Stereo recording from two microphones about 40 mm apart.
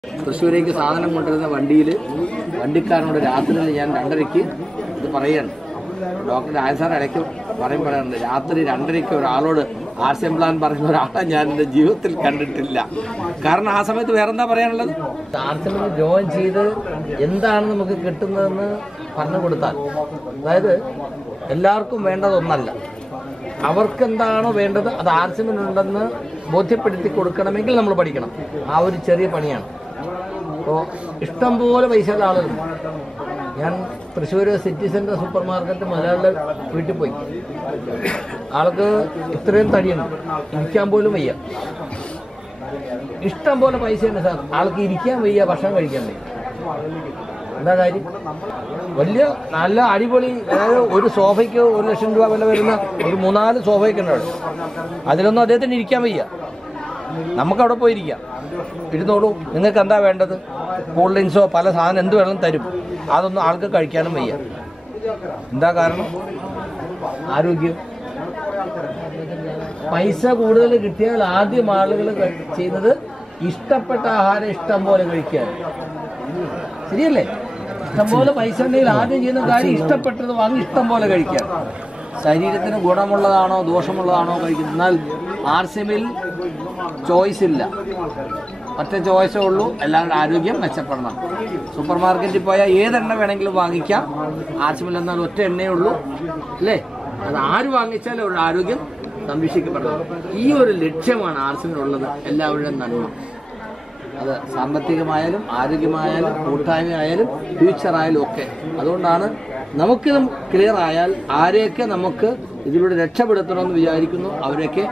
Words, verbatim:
തൃശ്ശൂരേക്ക് സാധനം കൊണ്ടുവരുന്ന വണ്ടിയിൽ വണ്ടിക്കാരനോട് രാത്രി ഞാൻ രണ്ടരയ്ക്ക് ഇത് പറയാണ്. ഡോക്ടർ രാജൻ സാർ ഇടയ്ക്ക് പറയും പറയാറുണ്ട്, രാത്രി രണ്ടരയ്ക്ക് ഒരാളോട് ആർസിയം പ്ലാൻ പറയുന്ന ഒരാളെ ഞാൻ എൻ്റെ ജീവിതത്തിൽ കണ്ടിട്ടില്ല. കാരണം ആ സമയത്ത് വേറെ എന്താ പറയാനുള്ളത്? ആർസിയം ജോയിൻ ചെയ്ത് എന്താണ് നമുക്ക് കിട്ടുന്നതെന്ന് പറഞ്ഞു കൊടുത്താൽ, അതായത് എല്ലാവർക്കും വേണ്ടതൊന്നല്ല, അവർക്ക് എന്താണോ വേണ്ടത് അത് ആർസിയമിനുണ്ടെന്ന് ബോധ്യപ്പെടുത്തി കൊടുക്കണമെങ്കിൽ നമ്മൾ പഠിക്കണം. ആ ഒരു ചെറിയ പണിയാണ്. അപ്പോൾ ഇഷ്ടംപോലെ പൈസയുള്ള ആളുകളുണ്ട്. ഞാൻ Thrissur city centre super market മലയാളിയുടെ വീട്ടിൽ പോയി. ആൾക്ക് ഇത്രയും തടിയുണ്ട്, ഇരിക്കാൻ പോലും വയ്യ. ഇഷ്ടം പോലെ പൈസയുണ്ട് സാർ, ആൾക്ക് ഇരിക്കാൻ വയ്യ, ഭക്ഷണം കഴിക്കാൻ വയ്യ. എന്താ കാര്യം? വലിയ നല്ല അടിപൊളി, അതായത് ഒരു സോഫയ്ക്ക് ഒരു ലക്ഷം രൂപ വില വരുന്ന ഒരു മൂന്നാല് സോഫയൊക്കെ ഉണ്ട് അവിടെ. അതിലൊന്നും അദ്ദേഹത്തിന് ഇരിക്കാൻ വയ്യ. നമുക്കവിടെ പോയിരിക്കാം, ഇരുന്നോളൂ, നിങ്ങൾക്ക് എന്താ വേണ്ടത്, കൂൾ ഡ്രിങ്ക്സോ പല സാധനം എന്ത് വേണം തരും. അതൊന്നും ആൾക്ക് കഴിക്കാനും വയ്യ. എന്താ കാരണം? ആരോഗ്യം. പൈസ കൂടുതൽ കിട്ടിയാൽ ആദ്യം ആളുകൾ ചെയ്യുന്നത് ഇഷ്ടപ്പെട്ട ആഹാരം ഇഷ്ടം പോലെ കഴിക്കുകയാണ്. ശരിയല്ലേ? ഇഷ്ടംപോലെ പൈസ ഉണ്ടെങ്കിൽ ആദ്യം ചെയ്യുന്ന കാര്യം ഇഷ്ടപ്പെട്ടത് വാങ്ങി ഇഷ്ടം പോലെ കഴിക്കുകയാണ്. ശരീരത്തിന് ഗുണമുള്ളതാണോ ദോഷമുള്ളതാണോ കഴിക്കുന്നത്. എന്നാൽ ആർസിയമിൽ ചോയ്സ് ഇല്ല, ഒറ്റ ചോയ്സേ ഉള്ളൂ, എല്ലാവരുടെ ആരോഗ്യം മെച്ചപ്പെടണം. സൂപ്പർ മാർക്കറ്റിൽ പോയാൽ ഏതെണ്ണ വേണമെങ്കിലും വാങ്ങിക്കാം, ആർസിയമിൽ എന്നാൽ ഒറ്റ എണ്ണയേ ഉള്ളൂ, അല്ലേ? അത് ആര് വാങ്ങിച്ചാലും അവരുടെ ആരോഗ്യം സംരക്ഷിക്കപ്പെടണം. ഈ ഒരു ലക്ഷ്യമാണ് ആർസിയമിനുള്ളത്, എല്ലാവരുടെയും നന്മ. അത് സാമ്പത്തികമായാലും ആരോഗ്യമായാലും കൂട്ടായ്മയായാലും ഫ്യൂച്ചറായാലും ഒക്കെ. അതുകൊണ്ടാണ് നമുക്കിതും ക്ലിയർ ആയാൽ ആരെയൊക്കെ നമുക്ക് ഇതിലൂടെ രക്ഷപ്പെടുത്തണമെന്ന് വിചാരിക്കുന്നു അവരെയൊക്കെ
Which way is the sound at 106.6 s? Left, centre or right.
Centre.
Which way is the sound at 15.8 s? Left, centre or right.
Centre.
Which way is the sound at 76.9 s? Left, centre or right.
Centre.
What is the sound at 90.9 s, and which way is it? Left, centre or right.
Speech, centre.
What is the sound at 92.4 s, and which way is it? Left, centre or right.
Speech, centre.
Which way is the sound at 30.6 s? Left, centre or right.
Centre.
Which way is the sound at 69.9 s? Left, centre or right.
Centre.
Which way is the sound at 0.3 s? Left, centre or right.
Right.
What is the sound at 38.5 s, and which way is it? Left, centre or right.
Speech, centre.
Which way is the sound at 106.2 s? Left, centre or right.
Left.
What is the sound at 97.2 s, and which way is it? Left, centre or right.
Speech, right.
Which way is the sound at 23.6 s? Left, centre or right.
Centre.